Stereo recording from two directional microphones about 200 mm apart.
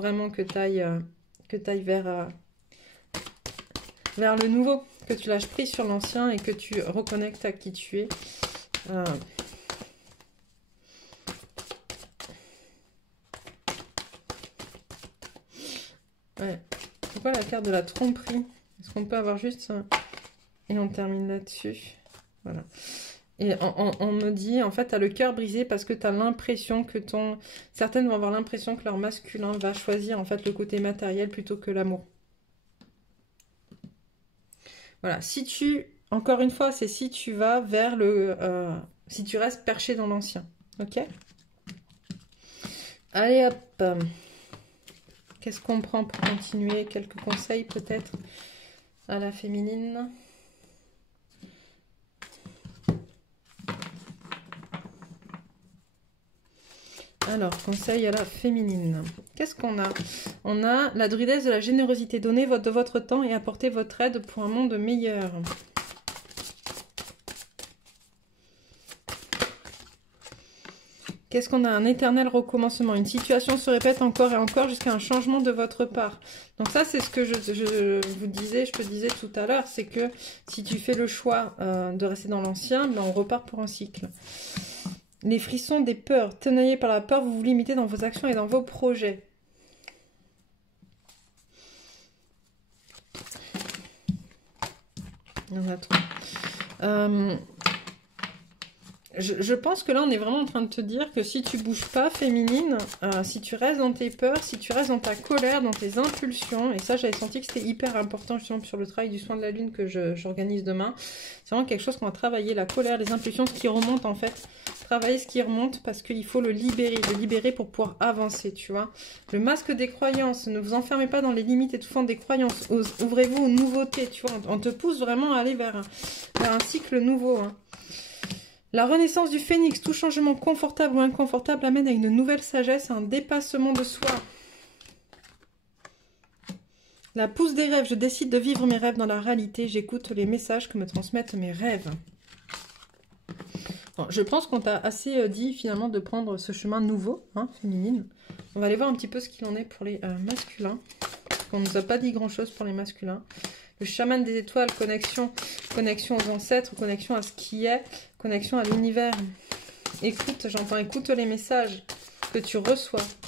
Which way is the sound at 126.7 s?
45° right (ahead or behind).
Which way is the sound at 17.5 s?
40° right (ahead or behind).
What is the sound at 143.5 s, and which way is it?
Speech, 40° right (ahead or behind).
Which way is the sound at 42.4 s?
40° right (ahead or behind).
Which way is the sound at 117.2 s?
40° right (ahead or behind).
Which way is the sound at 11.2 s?
15° right (ahead or behind).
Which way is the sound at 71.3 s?
40° right (ahead or behind).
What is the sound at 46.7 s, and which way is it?
Speech, 40° right (ahead or behind).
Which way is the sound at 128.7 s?
40° right (ahead or behind).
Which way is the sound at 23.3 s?
45° right (ahead or behind).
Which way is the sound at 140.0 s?
35° right (ahead or behind).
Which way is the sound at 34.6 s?
55° right (ahead or behind).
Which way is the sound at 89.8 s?
40° right (ahead or behind).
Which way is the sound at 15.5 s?
35° right (ahead or behind).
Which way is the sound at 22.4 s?
40° right (ahead or behind).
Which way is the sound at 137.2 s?
30° right (ahead or behind).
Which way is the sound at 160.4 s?
45° right (ahead or behind).